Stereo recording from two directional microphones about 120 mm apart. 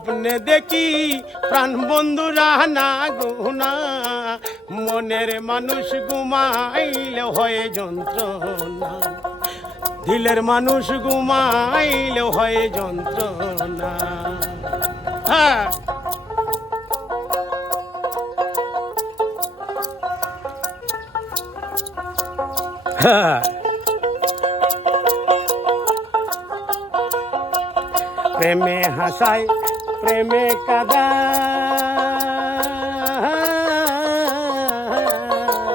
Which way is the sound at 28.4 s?
15° right (ahead or behind).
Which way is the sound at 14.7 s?
45° right (ahead or behind).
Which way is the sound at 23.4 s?
90° right.